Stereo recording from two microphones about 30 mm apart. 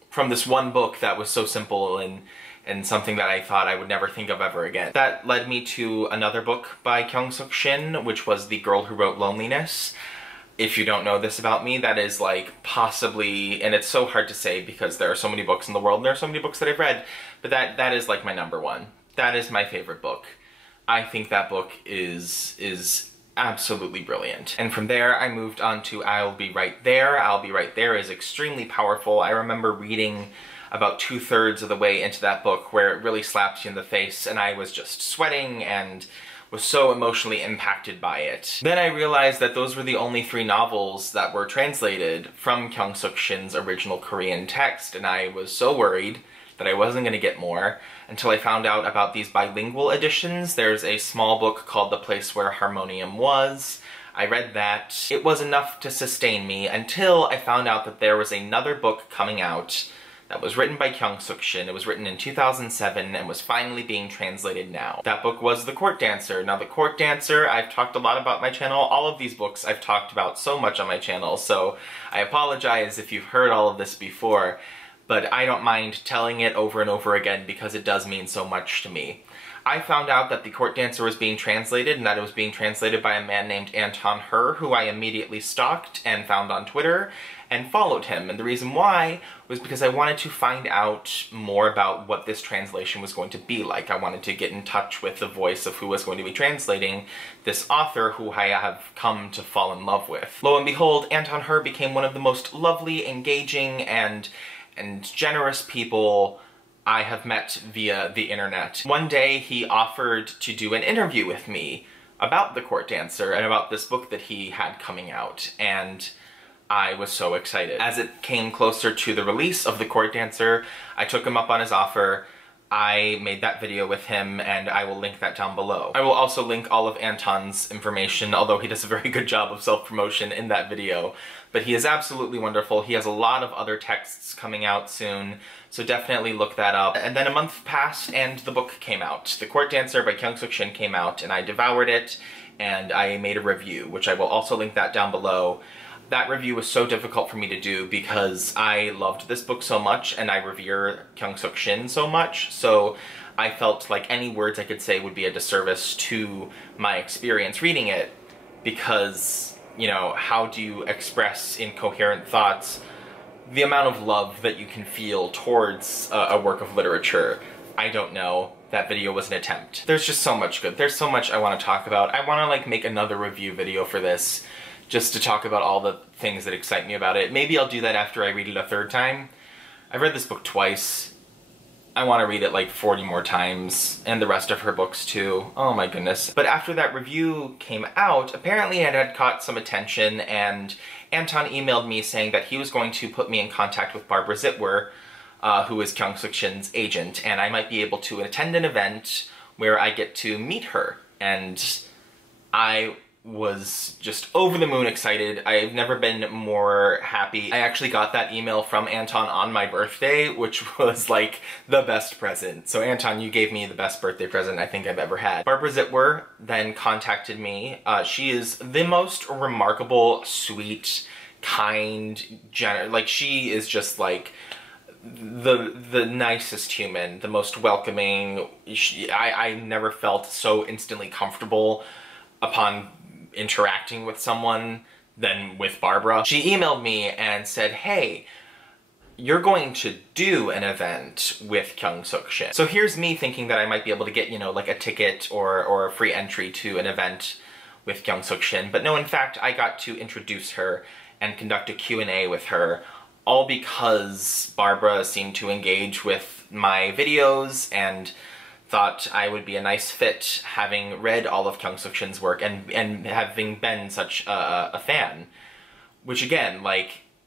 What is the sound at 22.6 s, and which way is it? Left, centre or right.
Speech, centre.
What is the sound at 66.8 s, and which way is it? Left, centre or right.
Speech, centre.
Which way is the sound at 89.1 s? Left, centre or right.
Centre.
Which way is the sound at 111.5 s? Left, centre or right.
Centre.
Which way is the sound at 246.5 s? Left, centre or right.
Centre.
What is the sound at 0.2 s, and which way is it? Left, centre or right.
Speech, centre.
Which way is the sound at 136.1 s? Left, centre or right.
Centre.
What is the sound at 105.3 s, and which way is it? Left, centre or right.
Speech, centre.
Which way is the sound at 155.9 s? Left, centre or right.
Centre.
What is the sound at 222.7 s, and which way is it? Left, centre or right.
Speech, centre.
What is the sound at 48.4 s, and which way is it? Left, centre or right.
Speech, centre.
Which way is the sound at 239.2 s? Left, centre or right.
Centre.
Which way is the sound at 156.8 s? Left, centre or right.
Centre.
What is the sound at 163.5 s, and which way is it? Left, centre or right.
Speech, centre.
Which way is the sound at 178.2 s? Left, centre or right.
Centre.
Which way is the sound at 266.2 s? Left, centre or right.
Centre.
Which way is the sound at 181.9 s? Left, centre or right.
Centre.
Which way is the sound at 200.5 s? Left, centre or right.
Centre.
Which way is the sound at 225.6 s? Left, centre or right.
Centre.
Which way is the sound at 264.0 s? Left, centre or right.
Centre.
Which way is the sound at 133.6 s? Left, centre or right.
Centre.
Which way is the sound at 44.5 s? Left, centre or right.
Centre.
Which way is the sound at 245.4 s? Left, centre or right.
Centre.